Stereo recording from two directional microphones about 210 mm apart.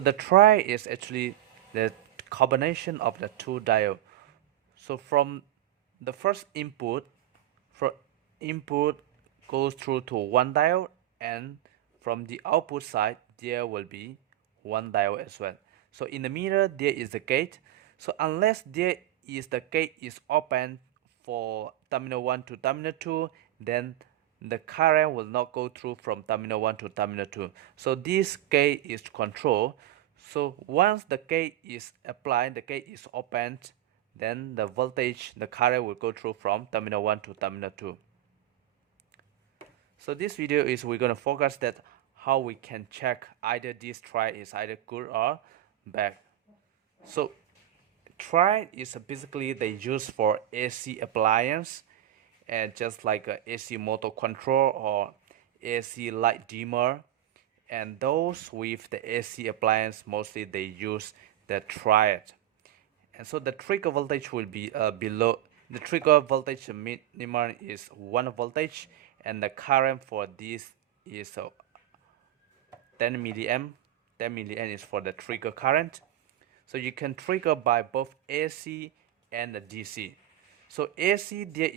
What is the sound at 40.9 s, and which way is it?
Speech, 50° right (ahead or behind).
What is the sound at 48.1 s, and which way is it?
Speech, 35° right (ahead or behind).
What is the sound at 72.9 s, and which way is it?
Speech, 45° right (ahead or behind).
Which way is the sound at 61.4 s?
45° right (ahead or behind).